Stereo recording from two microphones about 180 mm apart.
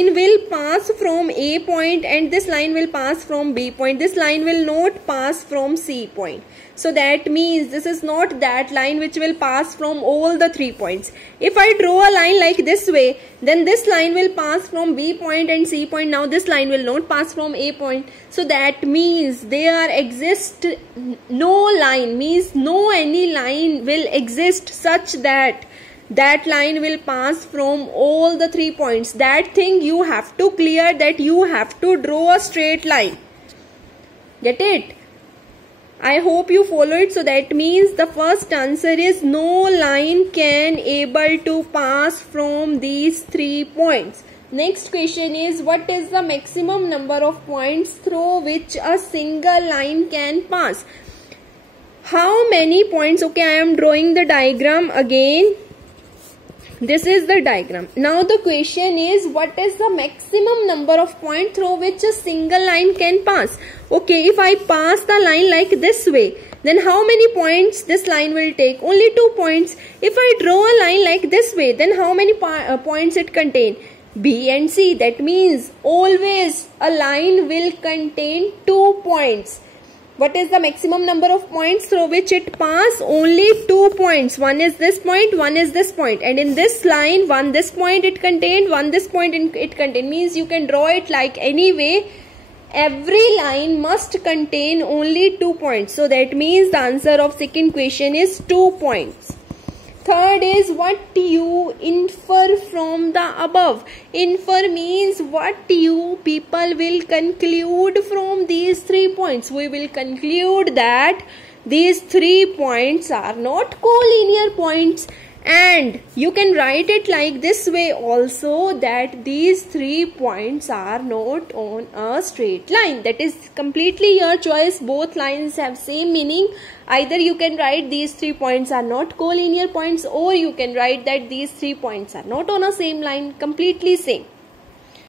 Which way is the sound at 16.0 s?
90° right.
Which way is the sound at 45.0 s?
25° left (ahead or behind).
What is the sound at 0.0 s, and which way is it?
A woman's voice, centre (ahead or behind).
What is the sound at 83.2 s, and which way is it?
A woman's voice, 90° right.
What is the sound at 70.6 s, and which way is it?
A woman's voice, 80° right.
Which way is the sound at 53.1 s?
80° right.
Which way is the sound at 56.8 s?
65° right (ahead or behind).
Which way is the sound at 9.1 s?
70° right (ahead or behind).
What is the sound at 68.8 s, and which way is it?
A woman's voice, 90° right.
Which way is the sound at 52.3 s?
10° right (ahead or behind).